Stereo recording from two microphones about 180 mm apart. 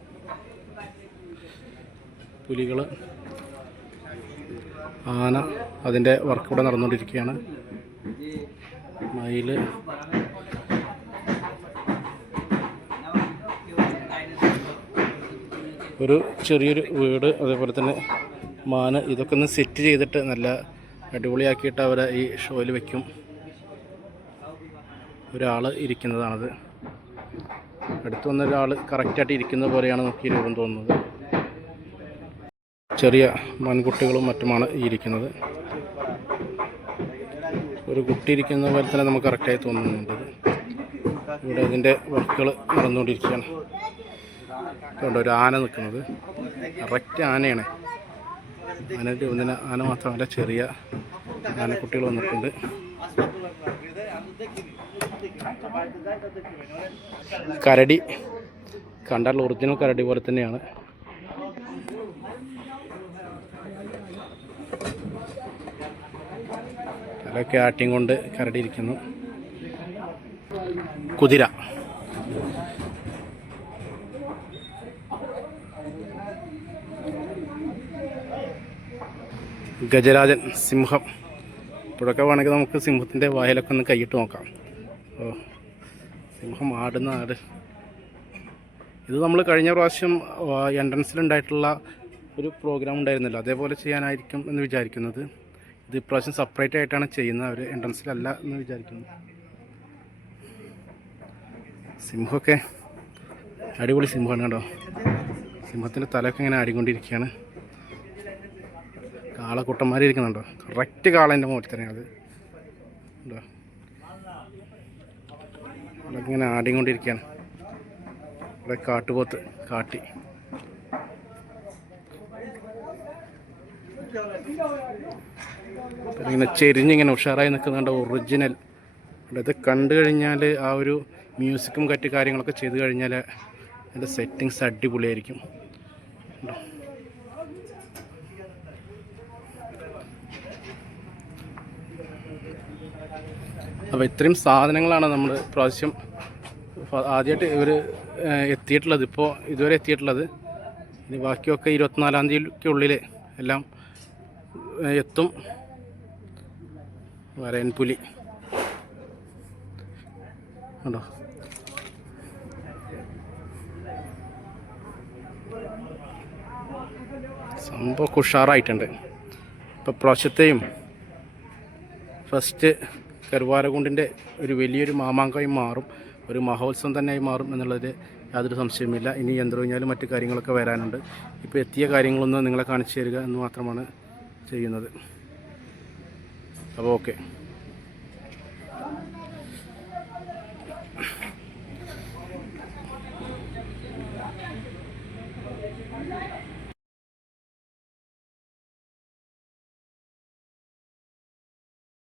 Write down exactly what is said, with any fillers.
പുലികൾ, ആന, അതിൻ്റെ വർക്ക് ഇവിടെ നടന്നുകൊണ്ടിരിക്കുകയാണ്. മയിൽ, ഒരു ചെറിയൊരു വീട്, അതേപോലെ തന്നെ മാന്. ഇതൊക്കെ ഒന്ന് സെറ്റ് ചെയ്തിട്ട് നല്ല അടിപൊളിയാക്കിയിട്ട് അവരെ ഈ ഷോയിൽ വയ്ക്കും. ഒരാൾ ഇരിക്കുന്നതാണത്. അടുത്ത് വന്ന ഒരാൾ കറക്റ്റായിട്ട് ഇരിക്കുന്ന പോലെയാണ് നമുക്ക് ഈ രൂപം തോന്നുന്നത്. ചെറിയ മൺകുട്ടികളും മറ്റുമാണ് ഈ ഇരിക്കുന്നത്. ഒരു കുട്ടി ഇരിക്കുന്ന പോലെ തന്നെ നമുക്ക് കറക്റ്റായി തോന്നുന്നുണ്ട്. ഇവിടെ അതിൻ്റെ വർക്കുകൾ നടന്നുകൊണ്ടിരിക്കുകയാണ്. അതുകൊണ്ട് ഒരു ആന നിൽക്കുന്നത് കറക്റ്റ് ആനയാണ്. ആനയുടെ ഒന്നിന് ആന മാത്രമല്ല, ചെറിയ ആനക്കുട്ടികൾ വന്നിട്ടുണ്ട്. കരടി കണ്ടാൽ ഒറിജിനൽ കരടി പോലെ തന്നെയാണ്. തലയൊക്കെ ആട്ടിയും കൊണ്ട് കരടി ഇരിക്കുന്നു. കുതിര, ഗജരാജൻ, സിംഹം. ഇപ്പോഴൊക്കെ വേണമെങ്കിൽ നമുക്ക് സിംഹത്തിൻ്റെ വായിലൊക്കെ ഒന്ന് കൈയിട്ട് നോക്കാം. ഓ, സിംഹം ആടുന്ന ആട്. ഇത് നമ്മൾ കഴിഞ്ഞ പ്രാവശ്യം എൻട്രൻസിലുണ്ടായിട്ടുള്ള ഒരു പ്രോഗ്രാം ഉണ്ടായിരുന്നല്ലോ, അതേപോലെ ചെയ്യാനായിരിക്കും എന്ന് വിചാരിക്കുന്നത്. ഇത് ഇപ്രാവശ്യം സെപ്പറേറ്റ് ആയിട്ടാണ് ചെയ്യുന്നത്, അവർ എൻട്രൻസിലല്ല എന്ന് വിചാരിക്കുന്നു. സിംഹമൊക്കെ അടിപൊളി സിംഹമാണ് കേട്ടോ. സിംഹത്തിൻ്റെ തലയൊക്കെ ഇങ്ങനെ ആടിക്കൊണ്ടിരിക്കുകയാണ്. കാളക്കുട്ടന്മാരിയ്ക്കുന്നുണ്ടോ, കറക്റ്റ് കാളേൻ്റെ മുകളിൽ തന്നെയാണ് അത് ഉണ്ടോ. അതൊക്കെ ഇങ്ങനെ ആടിക്കൊണ്ടിരിക്കുകയാണ്. ഇവിടെ കാട്ടുപോത്ത്, കാട്ടി. ഇങ്ങനെ ചെരിഞ്ഞിങ്ങനെ ഉഷാറായി നിൽക്കുന്നുണ്ട് ഒറിജിനൽ. ഇത് കണ്ടു കഴിഞ്ഞാൽ ആ ഒരു മ്യൂസിക്കും മറ്റ് കാര്യങ്ങളൊക്കെ ചെയ്ത് കഴിഞ്ഞാൽ അതിൻ്റെ സെറ്റിങ്സ് അടിപൊളിയായിരിക്കും. അപ്പോൾ ഇത്രയും സാധനങ്ങളാണ് നമ്മൾ പ്രാവശ്യം ആദ്യമായിട്ട് ഇവർ എത്തിയിട്ടുള്ളത്, ഇപ്പോൾ ഇതുവരെ എത്തിയിട്ടുള്ളത്. ഇനി ബാക്കിയൊക്കെ ഇരുപത്തിനാലാം തീയതിക്കുള്ളിൽ എല്ലാം എത്തും. വരയൻപുലി ഉണ്ടോ, സംഭവം ഉഷാറായിട്ടുണ്ട്. ഇപ്പോൾ പ്രാവശ്യത്തെയും ഫസ്റ്റ് കരുവാരകുണ്ടിൻ്റെ ഒരു വലിയൊരു മാമാങ്കമായി മാറും, ഒരു മഹോത്സവം തന്നെയായി മാറും എന്നുള്ളതിൽ യാതൊരു സംശയമില്ല. ഇനി യന്ത്രൂഞ്ഞാലും മറ്റു കാര്യങ്ങളൊക്കെ വരാനുണ്ട്. ഇപ്പോൾ എത്തിയ കാര്യങ്ങളൊന്നും നിങ്ങളെ കാണിച്ചു തരിക എന്ന് മാത്രമാണ് ചെയ്യുന്നത്. അപ്പോൾ ഓക്കെ.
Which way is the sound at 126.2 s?
10° left (ahead or behind).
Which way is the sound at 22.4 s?
Centre (ahead or behind).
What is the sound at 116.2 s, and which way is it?
Speech, 5° left (ahead or behind).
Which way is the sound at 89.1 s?
10° left (ahead or behind).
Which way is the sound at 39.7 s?
50° right (ahead or behind).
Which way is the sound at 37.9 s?
Centre (ahead or behind).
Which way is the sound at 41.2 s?
10° right (ahead or behind).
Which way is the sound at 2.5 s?
5° right (ahead or behind).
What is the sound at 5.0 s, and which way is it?
A man's voice, centre (ahead or behind).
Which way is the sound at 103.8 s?
Centre (ahead or behind).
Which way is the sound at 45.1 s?
5° right (ahead or behind).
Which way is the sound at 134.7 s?
Centre (ahead or behind).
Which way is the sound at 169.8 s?
5° left (ahead or behind).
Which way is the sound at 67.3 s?
Centre (ahead or behind).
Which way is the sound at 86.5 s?
5° left (ahead or behind).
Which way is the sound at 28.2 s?
5° left (ahead or behind).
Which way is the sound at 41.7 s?
Centre (ahead or behind).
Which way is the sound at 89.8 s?
5° left (ahead or behind).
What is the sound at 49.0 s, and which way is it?
A man's voice, 5° right (ahead or behind).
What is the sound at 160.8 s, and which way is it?
A man's voice, 15° left (ahead or behind).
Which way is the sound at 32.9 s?
Centre (ahead or behind).